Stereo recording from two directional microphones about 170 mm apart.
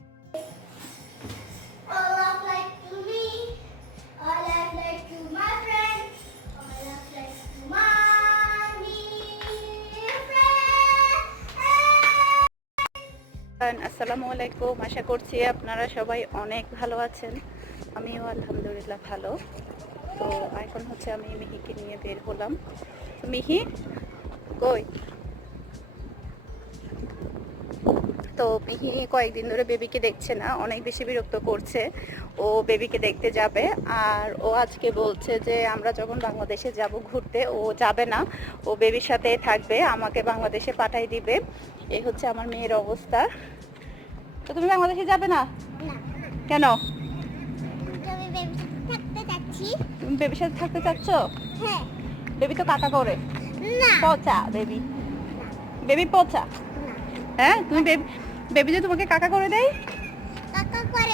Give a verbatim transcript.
All of life to me, all of life to my friends, all of life to my friends. আসসালামু আলাইকুম, আশা করছি আপনারা সবাই অনেক ভালো আছেন। আমিও আলহামদুলিল্লাহ ভালো। তো এখন হচ্ছে আমি মিহিকে নিয়ে বের হলাম। মিহি কই? তো মিহি কয়েকদিন ধরে বেবিকে দেখছে না, অনেক বেশি বিরক্ত করছে। ও বেবিকে দেখতে যাবে, আর ও আজকে বলছে যে আমরা যখন বাংলাদেশে যাব ঘুরতে ও যাবে না, ও বেবির সাথেই থাকবে, আমাকে বাংলাদেশে পাঠাই দিবে। এই হচ্ছে আমার মেয়ের অবস্থা। তো তুমি বাংলাদেশে যাবে না কেন? তুমি বেবির সাথে থাকতে চাচ্ছ? হ্যাঁ। বেবি তো কাকা করে না, পচা বেবি, বেবি পচা। হ্যাঁ, তুমি বেবি বেবি যে তোমাকে কাকা করে দেয়, কাকা করে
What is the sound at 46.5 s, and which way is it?
A woman's voice, centre (ahead or behind).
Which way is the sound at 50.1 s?
Centre (ahead or behind).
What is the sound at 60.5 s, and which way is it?
Vehicle, 20° left (ahead or behind).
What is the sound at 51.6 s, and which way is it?
A woman's voice, 15° left (ahead or behind).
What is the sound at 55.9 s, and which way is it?
A woman's voice, centre (ahead or behind).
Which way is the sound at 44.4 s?
Centre (ahead or behind).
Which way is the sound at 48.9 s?
35° left (ahead or behind).